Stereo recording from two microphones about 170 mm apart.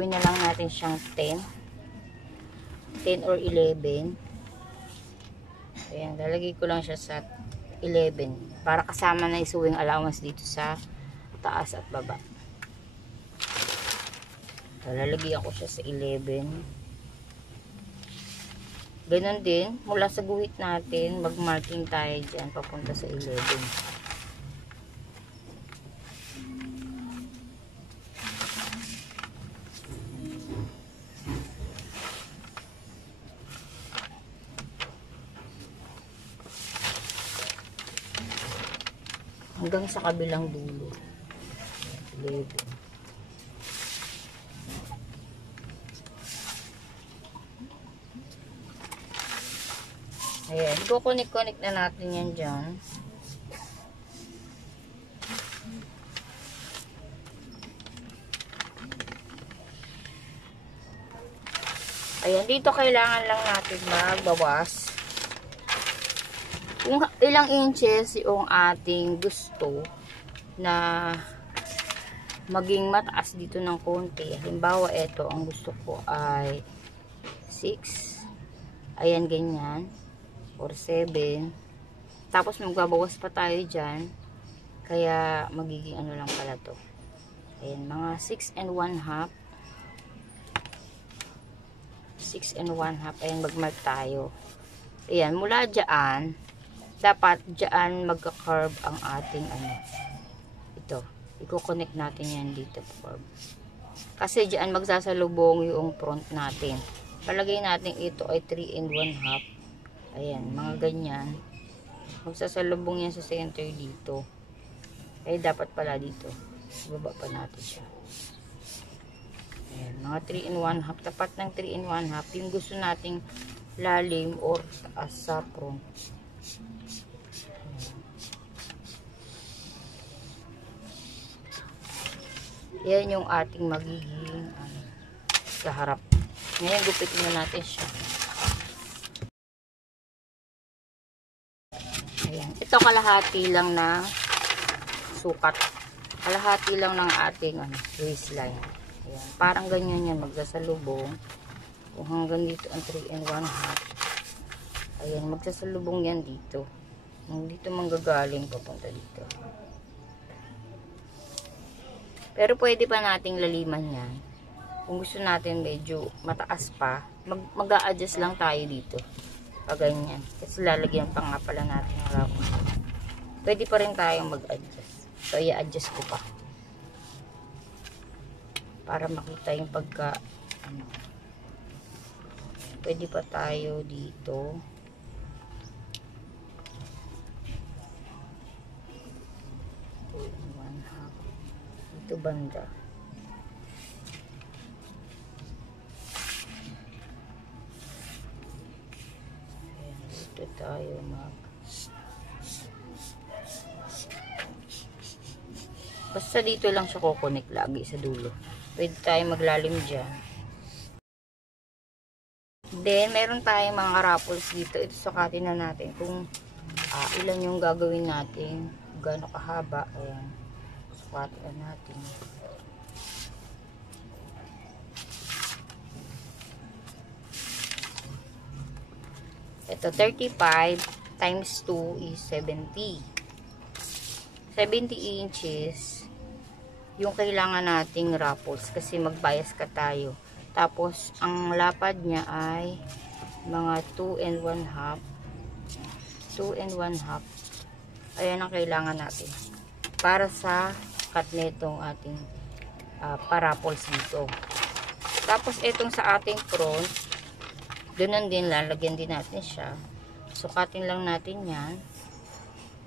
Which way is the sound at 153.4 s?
10° right (ahead or behind).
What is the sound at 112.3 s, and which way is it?
Speech, 5° left (ahead or behind).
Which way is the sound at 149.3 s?
15° left (ahead or behind).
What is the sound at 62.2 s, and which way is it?
Speech, 10° left (ahead or behind).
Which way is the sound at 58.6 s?
10° left (ahead or behind).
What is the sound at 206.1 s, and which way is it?
Speech, 10° left (ahead or behind).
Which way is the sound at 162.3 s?
10° left (ahead or behind).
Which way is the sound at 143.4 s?
20° left (ahead or behind).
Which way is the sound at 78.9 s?
10° left (ahead or behind).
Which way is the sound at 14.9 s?
10° left (ahead or behind).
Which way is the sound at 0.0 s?
20° left (ahead or behind).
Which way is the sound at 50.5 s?
5° left (ahead or behind).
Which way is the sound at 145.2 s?
15° left (ahead or behind).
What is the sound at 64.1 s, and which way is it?
Speech, 10° right (ahead or behind).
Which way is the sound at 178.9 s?
5° left (ahead or behind).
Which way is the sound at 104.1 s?
5° left (ahead or behind).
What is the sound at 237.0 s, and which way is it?
Speech, 5° left (ahead or behind).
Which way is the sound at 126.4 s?
15° left (ahead or behind).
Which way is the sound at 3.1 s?
5° left (ahead or behind).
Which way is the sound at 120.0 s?
5° left (ahead or behind).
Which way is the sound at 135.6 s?
5° right (ahead or behind).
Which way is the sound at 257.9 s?
5° left (ahead or behind).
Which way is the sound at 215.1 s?
15° left (ahead or behind).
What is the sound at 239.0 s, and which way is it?
Speech, 5° left (ahead or behind).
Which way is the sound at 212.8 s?
5° left (ahead or behind).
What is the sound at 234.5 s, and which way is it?
Speech, 5° left (ahead or behind).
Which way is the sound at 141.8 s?
5° right (ahead or behind).